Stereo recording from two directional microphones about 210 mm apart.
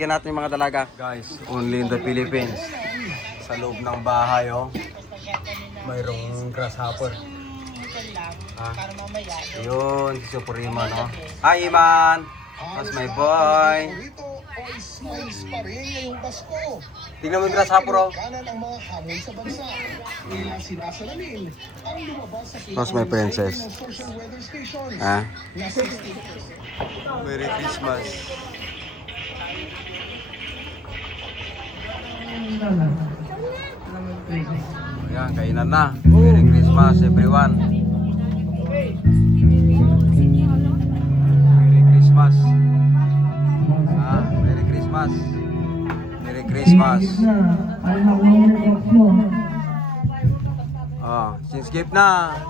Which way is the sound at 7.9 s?
50° right (ahead or behind).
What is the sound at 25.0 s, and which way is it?
Speech, 10° left (ahead or behind).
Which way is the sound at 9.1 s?
Centre (ahead or behind).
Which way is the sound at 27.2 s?
Centre (ahead or behind).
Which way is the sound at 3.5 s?
Centre (ahead or behind).